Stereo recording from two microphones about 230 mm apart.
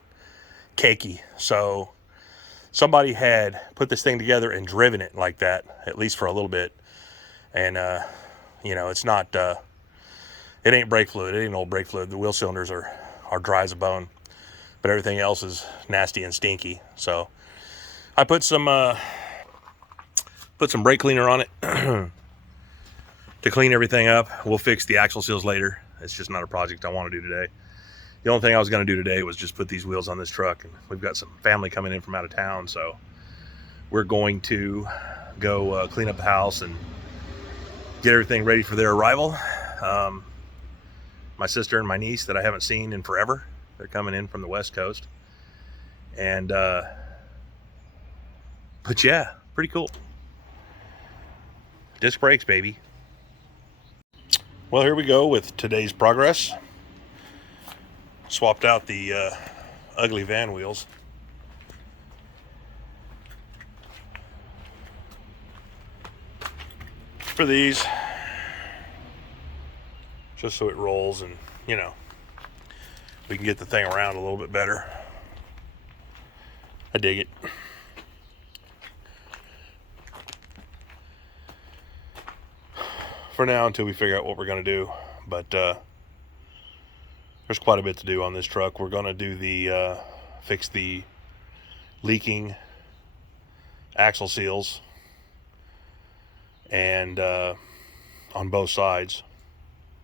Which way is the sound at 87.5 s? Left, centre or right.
Centre.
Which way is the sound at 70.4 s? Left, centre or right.
Centre.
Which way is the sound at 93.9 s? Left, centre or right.
Centre.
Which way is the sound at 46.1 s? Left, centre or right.
Centre.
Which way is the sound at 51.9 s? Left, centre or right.
Centre.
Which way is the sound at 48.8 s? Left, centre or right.
Centre.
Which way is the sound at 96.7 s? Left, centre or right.
Centre.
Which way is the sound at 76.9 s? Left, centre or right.
Centre.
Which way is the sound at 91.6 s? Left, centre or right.
Centre.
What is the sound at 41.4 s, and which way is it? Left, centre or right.
Speech, centre.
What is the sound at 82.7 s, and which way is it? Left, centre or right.
Speech, centre.